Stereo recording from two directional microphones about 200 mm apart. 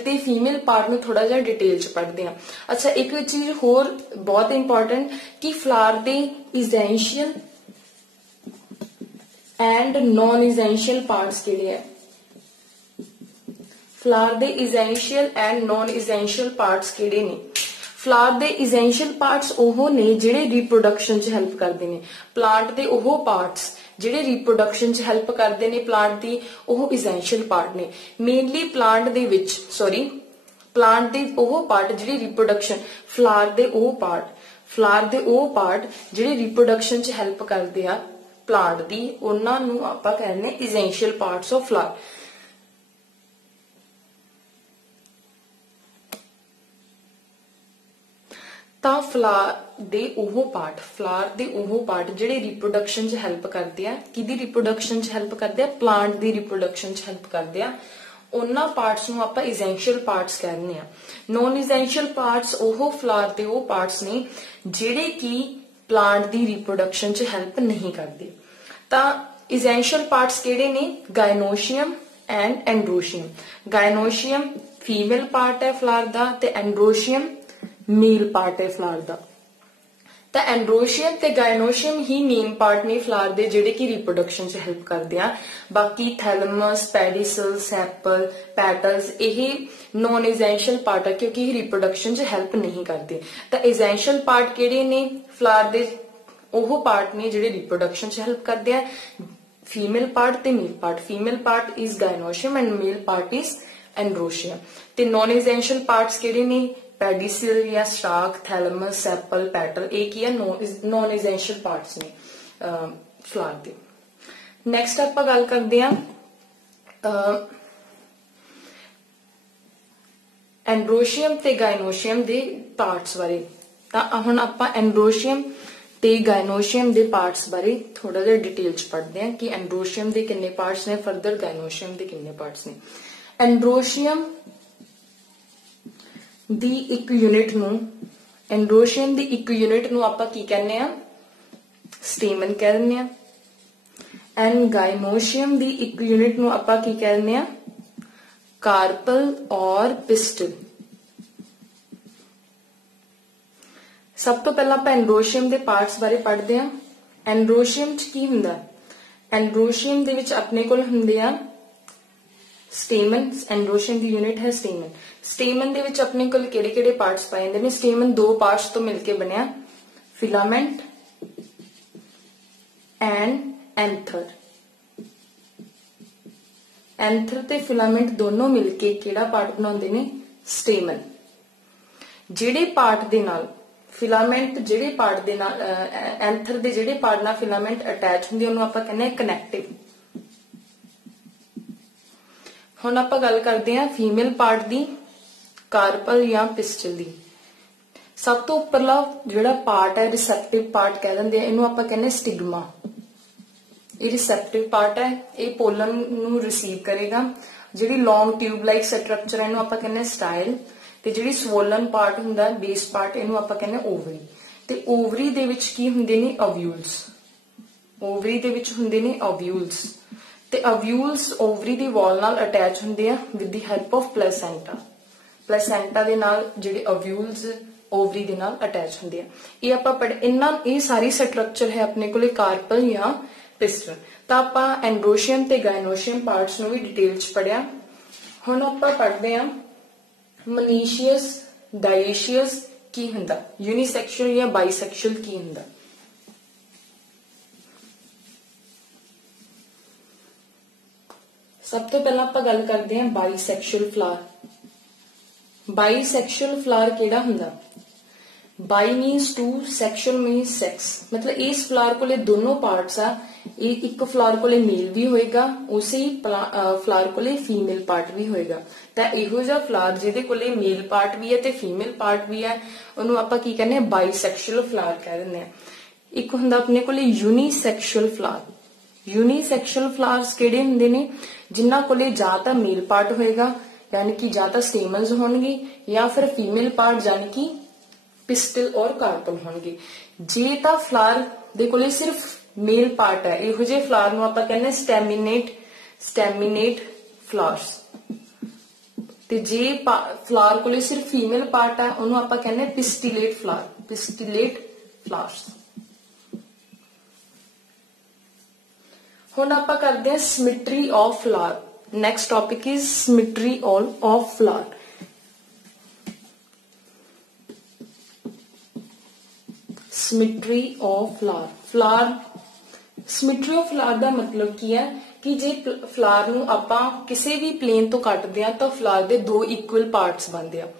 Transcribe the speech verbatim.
ਤੇ female part ਨੂੰ ਥੋੜਾ ਜਿਹਾ ਡਿਟੇਲ ਚ ਪੜ੍ਹਦੇ ਹਾਂ। ਅੱਛਾ, ਇੱਕ ਚੀਜ਼ ਹੋਰ ਬਹੁਤ ਇੰਪੋਰਟੈਂਟ ਕਿ ਫਲਾਵਰ ਦੇ ਇਸੈਂਸ਼ੀਅਲ ਐਂਡ ਨॉन ਇਸੈਂਸ਼ੀਅਲ ਪਾਰਟਸ ਕਿਹੜੇ ਹੈ। ਫਲਾਵਰ ਦੇ ਇਸੈਂਸ਼ੀਅਲ ਐਂਡ ਨॉन ਇਸੈਂਸ਼ੀਅਲ ਪਾਰਟਸ ਕਿਹੜੇ ਨੇ। ਫਲਾਵਰ ਦੇ ਇਸੈਂਸ਼ੀਅਲ ਪਾਰਟਸ ਉਹ ਨੇ ਜਿਹੜੇ ਰੀਪਰੋਡਕਸ਼ਨ ਚ ਹੈਲਪ ਕਰਦੇ ਨੇ। ਪਲਾਂਟ ਦੇ ਉਹ ਪਾਰਟਸ ਜਿਹੜੇ ਰੀਪਰੋਡਕਸ਼ਨ ਚ ਹੈਲਪ ਕਰਦੇ ਨੇ ਪਲਾਂਟ ਦੀ, ਉਹ ਇਸੈਂਸ਼ੀਅਲ ਪਾਰਟ ਨੇ। ਮੇਨਲੀ ਪਲਾਂਟ ਦੇ ਵਿੱਚ ਸੌਰੀ ਪਲਾਂਟ ਦੇ ਉਹ ਪਾਰਟ ਜਿਹੜੇ ਰੀਪਰੋਡਕਸ਼ਨ ਫਲਾਵਰ ਦੇ ਉਹ ਪਾਰਟ ਫਲਾਵਰ ਦੇ ਉਹ ਪਾਰਟ ਜਿਹੜੇ ਰੀਪਰੋਡਕਸ਼ਨ ਚ ਹੈਲਪ ਕਰਦੇ ਆ ਪਲਾਂਟ ਦੀ, ਉਹਨਾਂ ਨੂੰ ਆਪਾਂ ਕਹਿੰਦੇ ਇਸੈਂਸ਼ੀਅਲ ਪਾਰਟਸ ਆਫ ਫਲਾਵਰ। ਤਾਂ ਫਲਾਵਰ ਦੇ ਉਹ ਪਾਰਟ ਫਲਾਵਰ ਦੇ ਉਹ ਪਾਰਟ ਜਿਹੜੇ ਰੀਪਰੋਡਕਸ਼ਨ ਚ ਹੈਲਪ ਕਰਦੇ ਆ, ਕਿਹਦੀ ਰੀਪਰੋਡਕਸ਼ਨ ਚ ਹੈਲਪ ਕਰਦੇ ਆ, ਪਲਾਂਟ ਦੀ ਰੀਪਰੋਡਕਸ਼ਨ ਚ ਹੈਲਪ ਕਰਦੇ ਆ, ਉਹਨਾਂ ਪਾਰਟਸ ਨੂੰ ਆਪਾਂ ਇਸੈਂਸ਼ੀਅਲ ਪਾਰਟਸ ਕਹਿੰਦੇ ਆ। ਨॉन ਇਸੈਂਸ਼ੀਅਲ ਪਾਰਟਸ ਉਹ ਫਲਾਵਰ ਦੇ ਉਹ ਪਾਰਟਸ ਨੇ ਜਿਹੜੇ ਕਿ ਪਲਾਂਟ ਦੀ ਰੀਪਰੋਡਕਸ਼ਨ ਚ ਹੈਲਪ ਨਹੀਂ ਕਰਦੇ। ਤਾਂ ਇਸੈਂਸ਼ੀਅਲ ਪਾਰਟਸ ਕਿਹੜੇ ਨੇ, gynoecium and androecium. Gynoecium female part ਹੈ ਫਲਾਵਰ ਦਾ ਤੇ ਐਂਡਰੋਸ਼ੀਅਮ ਮੇਲ ਪਾਰਟ ਹੈ ਫਲਾਵਰ ਦਾ। ਤਾਂ ਐਂਡਰੋਸ਼ੀਅਮ ਤੇ ਗਾਇਨੋਸ਼ੀਅਮ ਹੀ ਮੇਨ ਪਾਰਟ ਨੇ ਫਲਾਵਰ ਦੇ ਜਿਹੜੇ ਕਿ ਰੀਪਰੋਡਕਸ਼ਨ ਚ ਹੈਲਪ ਕਰਦੇ ਆ। ਬਾਕੀ ਥੈਲਮਸ, ਪੈਡੀਸਲ, ਸੈਪਲ, ਪੈਟਲਸ ਇਹ ਨॉन ਇਸੈਂਸ਼ੀਅਲ ਪਾਰਟ ਹੈ ਕਿਉਂਕਿ ਇਹ ਰੀਪਰੋਡਕਸ਼ਨ ਚ ਹੈਲਪ ਨਹੀਂ ਕਰਦੇ। ਤਾਂ ਇਸੈਂਸ਼ੀਅਲ ਪਾਰਟ ਕਿਹੜੇ ਨੇ, ਫਲਾਵਰ ਦੇ ਉਹ ਪਾਰਟ ਨੇ ਜਿਹੜੇ ਰੀਪਰੋਡਕਸ਼ਨ ਚ ਹੈਲਪ ਕਰਦੇ ਆ, ਫੀਮੇਲ ਪਾਰਟ ਤੇ ਮੇਲ part. Female part is gynoecium and male part is androecium. ਤੇ ਨॉन ਇਸੈਂਸ਼ੀਅਲ ਪਾਰਟਸ ਕਿਹੜੇ ਨੇ, ਪੈਡੀਸਲ ਜਾਂ ਸਟਾਕ, ਥੈਲਮਸ, ਸੈਪਲ, ਪੈਟਲ, ਇਹ ਕੀ ਹੈ ਨॉन ਇਸੈਂਸ਼ੀਅਲ ਪਾਰਟਸ ਨੇ ਫਲਾਵਰ ਦੇ। ਨੈਕਸਟ ਆਪਾਂ ਗੱਲ ਕਰਦੇ ਹਾਂ ਐਂਡਰੋਸ਼ੀਅਮ ਤੇ ਗਾਇਨੋਸ਼ੀਅਮ ਦੇ ਪਾਰਟਸ ਬਾਰੇ। ਤਾਂ ਹੁਣ ਆਪਾਂ ਐਂਡਰੋਸ਼ੀਅਮ ਤੇ ਗਾਇਨੋਸ਼ੀਅਮ ਦੇ ਪਾਰਟਸ ਬਾਰੇ ਥੋੜਾ ਜਿਹਾ ਡਿਟੇਲ ਚ ਪੜ੍ਹਦੇ ਹਾਂ ਕਿ ਐਂਡਰੋਸ਼ੀਅਮ ਦੇ ਕਿੰਨੇ ਪਾਰਟਸ ਨੇ, ਫਰਦਰ ਗਾਇਨੋਸ਼ੀਅਮ ਦੇ ਕਿੰਨੇ ਪਾਰਟਸ ਨੇ। ਐਂਡਰੋਸ਼ੀਅਮ ਦੀ ਇੱਕ ਯੂਨਿਟ ਨੂੰ ਐਂਡਰੋਸ਼ੀਅਮ ਦੀ ਇੱਕ ਯੂਨਿਟ ਨੂੰ ਆਪਾਂ ਕੀ ਕਹਿੰਦੇ ਆ, ਸਟੇਮਨ ਕਹਿ ਦਿੰਦੇ ਆ। ਐਂਡ ਗਾਇਨੋਸ਼ੀਅਮ ਦੀ ਇੱਕ ਯੂਨਿਟ ਨੂੰ ਆਪਾਂ ਕੀ ਕਹਿੰਦੇ ਆ, ਕਾਰਪਲ ਔਰ ਪਿਸਟਲ। ਸਭ ਤੋਂ ਪਹਿਲਾਂ ਆਪਾਂ ਐਂਡਰੋਸ਼ੀਅਮ ਦੇ ਪਾਰਟਸ ਬਾਰੇ ਪੜ੍ਹਦੇ ਆ। ਐਂਡਰੋਸ਼ੀਅਮ ਚ ਕੀ ਹੁੰਦਾ, ਐਂਡਰੋਸ਼ੀਅਮ ਦੇ ਵਿੱਚ ਆਪਣੇ ਕੋਲ ਹੁੰਦੇ ਆ ਸਟੇਮਨ। ਐਂਡਰੋਸ਼ੀਅਮ ਦੀ ਯੂਨਿਟ ਹੈ ਸਟੇਮਨ। ਸਟੇਮਨ ਦੇ ਵਿੱਚ ਆਪਣੇ ਕੋਲ ਕਿਹੜੇ ਕਿਹੜੇ ਪਾਰਟਸ ਪਾਏ ਜਾਂਦੇ ਨੇ। ਸਟੇਮਨ ਦੋ ਪਾਰਟਸ ਤੋਂ ਮਿਲ ਕੇ ਬਣਿਆ, ਫਿਲਾਮੈਂਟ ਐਂਡ ਐਂਥਰ। ਐਂਥਰ ਤੇ ਫਿਲਾਮੈਂਟ ਦੋਨੋਂ ਮਿਲ ਕੇ ਕਿਹੜਾ ਪਾਰਟ ਬਣਾਉਂਦੇ ਨੇ, ਸਟੇਮਨ। ਜਿਹੜੇ ਪਾਰਟ ਦੇ ਨਾਲ ਫਿਲਾਮੈਂਟ ਜਿਹੜੇ ਪਾਰਟ ਦੇ ਨਾਲ ਐਂਥਰ ਦੇ ਜਿਹੜੇ ਪਾਰਟ ਨਾਲ ਫਿਲਾਮੈਂਟ ਅਟੈਚ ਹੁੰਦੀ ਉਹਨੂੰ ਆਪਾਂ ਕਹਿੰਦੇ ਆ ਕਨੈਕਟਿਵ। ਹੁਣ ਆਪਾਂ ਗੱਲ ਕਰਦੇ ਆ ਫੀਮੇਲ ਪਾਰਟ ਦੀ, ਕਾਰਪਲ ਜਾਂ ਪਿਸਟਲ ਦੀ। ਸਭ ਤੋਂ ਉੱਪਰਲਾ ਜਿਹੜਾ ਪਾਰਟ ਹੈ ਰਿਸੈਪਟਿਵ ਪਾਰਟ ਕਹਿ ਦਿੰਦੇ ਆ, ਇਹਨੂੰ ਆਪਾਂ ਕਹਿੰਦੇ ਸਟਿਗਮਾ। ਇਹ ਰਿਸੈਪਟਿਵ ਪਾਰਟ ਹੈ, ਇਹ ਪੋਲਨ ਨੂੰ ਰਿਸੀਵ ਕਰੇਗਾ। ਜਿਹੜੀ ਲੌਂਗ ਟਿਊਬ ਲਾਈਕ ਸਟਰਕਚਰ ਇਹਨੂੰ ਆਪਾਂ ਕਹਿੰਦੇ ਸਟਾਈਲ, ਤੇ ਜਿਹੜੀ ਸਵੋਲਨ ਪਾਰਟ ਹੁੰਦਾ ਬੇਸ ਪਾਰਟ ਇਹਨੂੰ ਆਪਾਂ ਕਹਿੰਦੇ ਓਵਰੀ। ਤੇ ਓਵਰੀ ਦੇ ਵਿੱਚ ਕੀ ਹੁੰਦੇ ਨੇ ਓਵਿਊਲਸ, ਓਵਰੀ ਦੇ ਵਿੱਚ ਹੁੰਦੇ ਨੇ ਓਵਿਊਲਸ, ਤੇ ਓਵਿਊਲਸ ਓਵਰੀ ਦੀ ਵਾਲ ਨਾਲ ਅਟੈਚ ਹੁੰਦੇ ਆ with the help of placenta. Placenta ਦੇ ਨਾਲ ਜਿਹੜੇ ਓਵਿਊਲਸ ਓਵਰੀ ਦੇ ਨਾਲ ਅਟੈਚ ਹੁੰਦੇ ਆ। ਇਹ ਆਪਾਂ ਪੜ ਇਹਨਾਂ ਇਹ ਸਾਰੀ ਸਟਰਕਚਰ ਹੈ ਆਪਣੇ ਕੋਲੇ ਕਾਰਪਲ ਜਾਂ ਪਿਸਟਲ। ਤਾਂ ਆਪਾਂ ਐਂਡੋਸ਼ੀਅਮ ਤੇ ਗਾਇਨੋਸ਼ੀਅਮ ਪਾਰਟਸ ਨੂੰ ਵੀ ਡਿਟੇਲ ਚ ਪੜਿਆ। ਹੁਣ ਆਪਾਂ ਪੜਦੇ ਆ ਮਨੀਸ਼ੀਅਸ ਡਾਇਸ਼ੀਅਸ ਕੀ ਹੁੰਦਾ, ਯੂਨੀਸੈਕਸ਼ੁਅਲ ਜਾਂ ਬਾਈਸੈਕਸ਼ੁਅਲ ਕੀ ਹੁੰਦਾ। ਸਭ ਤੋਂ ਪਹਿਲਾਂ ਆਪਾਂ ਗੱਲ ਕਰਦੇ ਹਾਂ ਬਾਈਸੈਕਸ਼ੁਅਲ ਫਲਾਰ। ਬਾਈਸੈਕਸ਼ੁਅਲ ਫਲਾਰ ਕਿਹੜਾ ਹੁੰਦਾ? ਬਾਈ ਮੀਨਸ ਟੂ, ਸੈਕਸ਼ੁਅਲ ਮੀਨਸ ਸੈਕਸ। ਮਤਲਬ ਇਸ ਫਲਾਰ ਕੋਲੇ ਦੋਨੋਂ ਪਾਰਟਸ ਆ। ਇਹ ਇੱਕ ਫਲਾਰ ਕੋਲੇ ਮੇਲ ਵੀ ਹੋਏਗਾ, ਉਸੇ ਹੀ ਫਲਾਰ ਕੋਲੇ ਫੀਮੇਲ ਪਾਰਟ ਵੀ ਹੋਏਗਾ। ਤਾਂ ਇਹੋ ਜਿਹਾ ਫਲਾਰ ਜਿਹਦੇ ਕੋਲੇ ਮੇਲ ਪਾਰਟ ਵੀ ਹੈ ਤੇ ਫੀਮੇਲ ਪਾਰਟ ਵੀ ਹੈ ਉਹਨੂੰ ਆਪਾਂ ਕੀ ਕਹਿੰਦੇ ਆ ਬਾਈਸੈਕਸ਼ੁਅਲ ਫਲਾਰ ਕਹਿ ਦਿੰਦੇ ਆ। ਇੱਕ ਹੁੰਦਾ ਆਪਣੇ ਕੋਲੇ ਯੂਨੀਸੈਕਸ਼ੁਅਲ ਫਲਾਰ। ਯੂਨੀਸੈਕਸ਼ੁਅਲ ਫਲਾਰਸ ਕਿਹੜੇ ਹੁੰਦੇ ਨੇ? ਜਿਨ੍ਹਾਂ ਕੋਲੇ ਜਾਂ ਤਾਂ ਮੇਲ ਪਾਰਟ ਹੋਏਗਾ ਯਾਨੀ ਕਿ ਜਾਂ ਤਾਂ ਸਟੇਮਨਸ ਹੋਣਗੇ ਜਾਂ ਫਿਰ ਫੀਮੇਲ ਪਾਰਟ ਯਾਨੀ ਕਿ ਪਿਸਟਲ ਔਰ ਕਾਰਪਲ ਹੋਣਗੇ। ਜੇ ਤਾਂ ਫਲਾਰ ਦੇ ਕੋਲੇ ਸਿਰਫ ਮੇਲ ਪਾਰਟ ਹੈ, ਇਹੋ ਜਿਹੇ ਫਲਾਰ ਨੂੰ ਆਪਾਂ ਕਹਿੰਦੇ ਸਟੈਮੀਨੇਟ ਸਟੈਮੀਨੇਟ ਫਲਾਰਸ। ਤੇ ਜੇ ਫਲਾਰ ਕੋਲੇ ਸਿਰਫ ਫੀਮੇਲ ਪਾਰਟ ਹੈ ਉਹਨੂੰ ਆਪਾਂ ਕਹਿੰਦੇ ਪਿਸਟਿਲੇਟ ਫਲਾਰ ਪਿਸਟਿਲੇਟ ਫਲਾਰਸ। ਹੁਣ ਆਪਾਂ ਕਰਦੇ ਹਾਂ symmetry of flower. Next topic is symmetry of flower. Symmetry of flower. Flower symmetry of ਫਲਾਰ ਦਾ ਮਤਲਬ ਕੀ ਹੈ ਕਿ ਜੇ ਫਲਾਰ ਨੂੰ ਆਪਾਂ ਕਿਸੇ ਵੀ ਪਲੇਨ ਤੋਂ ਕੱਟਦੇ ਆ ਤਾਂ ਫਲਾਰ ਦੇ ਦੋ ਇਕੁਅਲ ਪਾਰਟਸ ਬਣਦੇ ਆ।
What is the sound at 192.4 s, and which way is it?
Speech, centre (ahead or behind).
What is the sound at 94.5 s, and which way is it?
Speech, centre (ahead or behind).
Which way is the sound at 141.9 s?
Centre (ahead or behind).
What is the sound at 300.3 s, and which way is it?
Speech, 25° right (ahead or behind).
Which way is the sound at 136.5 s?
15° left (ahead or behind).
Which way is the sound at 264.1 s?
20° left (ahead or behind).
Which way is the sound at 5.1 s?
Centre (ahead or behind).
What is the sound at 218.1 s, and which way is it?
A woman's voice, 5° right (ahead or behind).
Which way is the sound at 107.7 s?
5° right (ahead or behind).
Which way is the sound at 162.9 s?
10° left (ahead or behind).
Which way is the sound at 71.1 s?
Centre (ahead or behind).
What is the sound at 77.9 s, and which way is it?
Speech, 10° right (ahead or behind).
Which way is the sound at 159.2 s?
15° left (ahead or behind).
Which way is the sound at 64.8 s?
10° right (ahead or behind).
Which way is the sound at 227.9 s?
Centre (ahead or behind).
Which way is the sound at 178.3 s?
5° left (ahead or behind).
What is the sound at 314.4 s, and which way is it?
A woman's voice, 15° left (ahead or behind).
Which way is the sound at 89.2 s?
Centre (ahead or behind).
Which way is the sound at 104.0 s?
Centre (ahead or behind).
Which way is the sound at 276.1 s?
5° left (ahead or behind).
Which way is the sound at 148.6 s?
Centre (ahead or behind).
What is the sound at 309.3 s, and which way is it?
A woman's voice, 10° left (ahead or behind).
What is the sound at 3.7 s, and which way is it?
A woman's voice, 15° left (ahead or behind).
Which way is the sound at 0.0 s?
15° right (ahead or behind).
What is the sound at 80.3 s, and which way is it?
A woman's voice, centre (ahead or behind).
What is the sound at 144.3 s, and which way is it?
A woman's voice, 15° left (ahead or behind).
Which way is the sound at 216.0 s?
5° right (ahead or behind).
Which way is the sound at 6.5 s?
15° left (ahead or behind).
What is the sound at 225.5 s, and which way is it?
A woman's voice, 10° right (ahead or behind).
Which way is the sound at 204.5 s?
Centre (ahead or behind).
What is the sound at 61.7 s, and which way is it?
A woman's voice, 10° left (ahead or behind).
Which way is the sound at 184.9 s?
10° left (ahead or behind).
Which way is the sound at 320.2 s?
20° left (ahead or behind).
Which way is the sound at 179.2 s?
20° left (ahead or behind).